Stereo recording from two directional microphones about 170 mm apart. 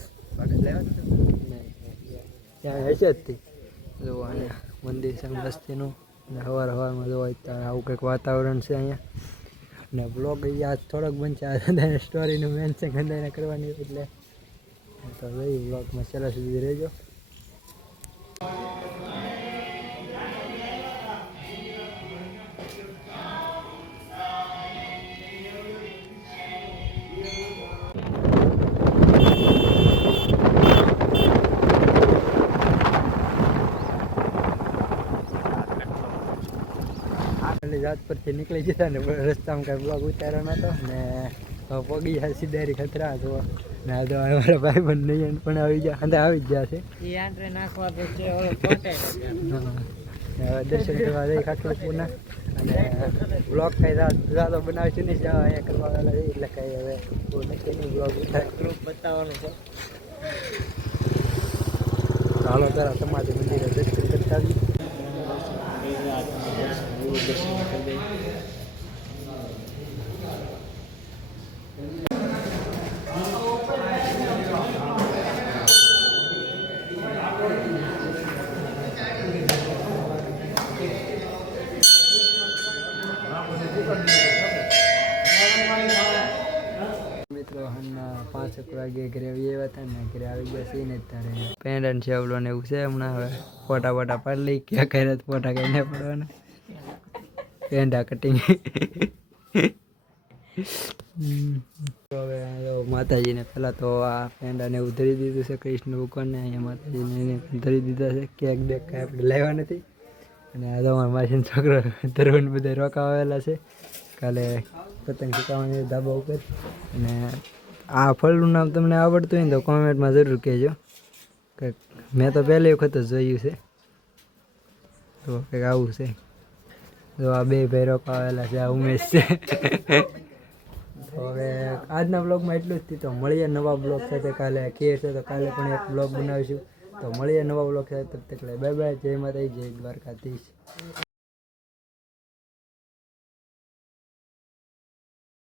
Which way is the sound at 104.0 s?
15° left (ahead or behind).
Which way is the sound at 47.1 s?
55° left (ahead or behind).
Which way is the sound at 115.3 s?
30° right (ahead or behind).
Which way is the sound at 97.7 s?
Centre (ahead or behind).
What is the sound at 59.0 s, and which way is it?
Speech, 90° right.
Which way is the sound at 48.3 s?
70° left (ahead or behind).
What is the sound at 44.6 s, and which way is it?
Speech, 20° right (ahead or behind).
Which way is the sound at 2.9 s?
20° left (ahead or behind).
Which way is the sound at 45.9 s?
20° left (ahead or behind).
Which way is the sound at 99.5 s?
5° left (ahead or behind).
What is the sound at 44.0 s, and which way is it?
Speech, 70° right (ahead or behind).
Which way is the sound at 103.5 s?
20° left (ahead or behind).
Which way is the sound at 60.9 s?
45° left (ahead or behind).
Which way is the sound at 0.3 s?
90° right.